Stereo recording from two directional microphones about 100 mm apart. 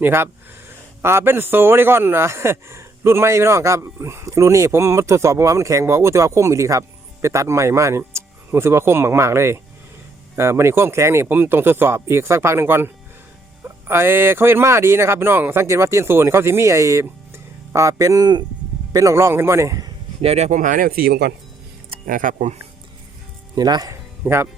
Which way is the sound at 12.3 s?
25° right (ahead or behind).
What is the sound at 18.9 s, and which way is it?
Speech, 30° right (ahead or behind).